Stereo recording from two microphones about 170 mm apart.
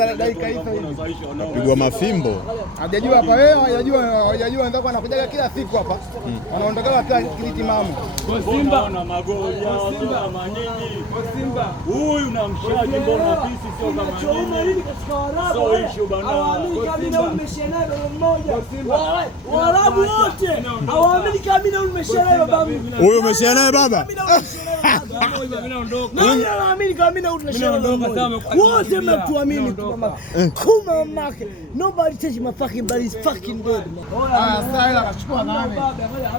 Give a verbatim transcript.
Pigwa mafimbo. Hajajua hapa wewe, hajajua, hajajua ndio anakujaga kila siku hapa. Wanaondoka kila kilitimamu. Simba na magoli yao kama nyinyi. Simba. Huyu na mshaji mbona pisi sio kama nyinyi. So issue bana. Hawaamini kama mimi umeshenana mmoja. Waarabu wote. Hawaamini kama mimi umeshenana baba. Huyu umeshenana baba. Mimi naondoka. Mimi naamini kama mimi umeshenana. Wote mnatuamini. Kuma mamake. Nobody touch my fucking body is fucking dead. Ah, sasa akachukua nani?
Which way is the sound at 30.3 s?
80° left.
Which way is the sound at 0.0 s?
60° left (ahead or behind).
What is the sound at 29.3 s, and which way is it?
Speech, 65° left (ahead or behind).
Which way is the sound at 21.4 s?
30° left (ahead or behind).